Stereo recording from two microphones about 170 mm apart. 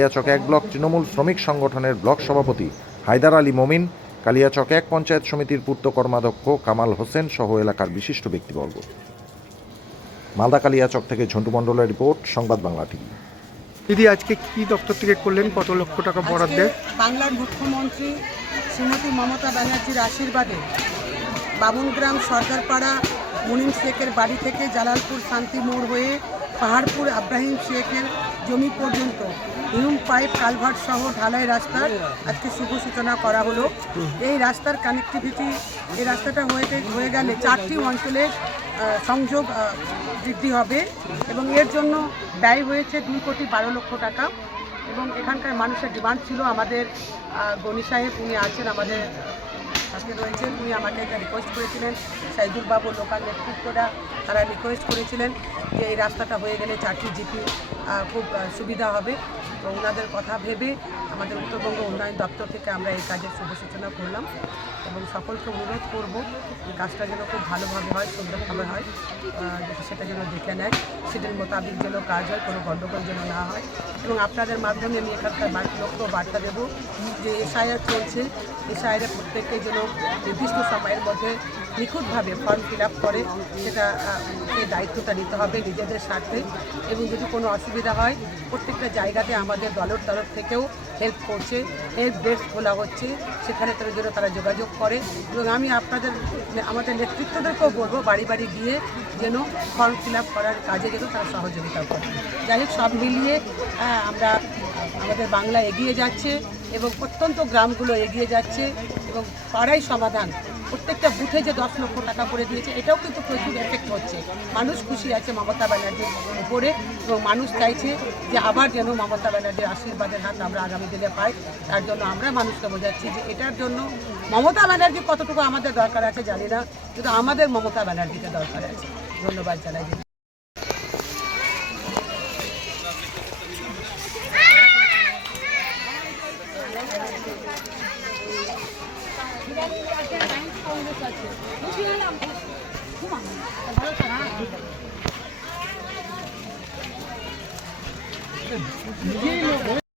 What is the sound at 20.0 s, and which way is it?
Speech, 20° right (ahead or behind).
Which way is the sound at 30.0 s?
20° right (ahead or behind).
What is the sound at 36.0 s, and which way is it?
Speech, 15° right (ahead or behind).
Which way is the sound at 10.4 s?
10° left (ahead or behind).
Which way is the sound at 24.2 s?
15° right (ahead or behind).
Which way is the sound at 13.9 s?
Centre (ahead or behind).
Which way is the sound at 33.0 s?
15° right (ahead or behind).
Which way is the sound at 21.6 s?
15° right (ahead or behind).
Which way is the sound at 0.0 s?
10° left (ahead or behind).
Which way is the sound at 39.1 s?
15° right (ahead or behind).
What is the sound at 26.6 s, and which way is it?
Speech, 15° right (ahead or behind).